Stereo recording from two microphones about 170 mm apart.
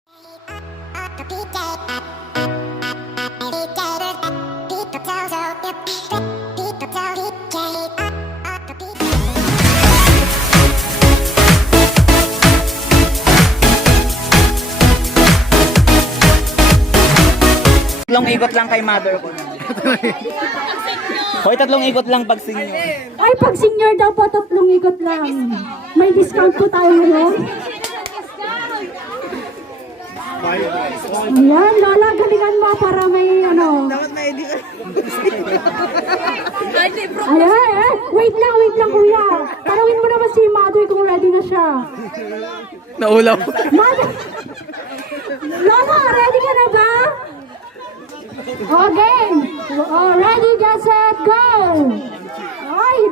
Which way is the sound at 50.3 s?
70° right (ahead or behind).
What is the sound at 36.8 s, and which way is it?
A woman's voice, 55° right (ahead or behind).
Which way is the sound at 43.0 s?
Centre (ahead or behind).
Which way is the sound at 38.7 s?
35° right (ahead or behind).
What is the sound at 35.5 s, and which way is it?
Chatter, 70° left (ahead or behind).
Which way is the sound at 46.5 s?
80° right.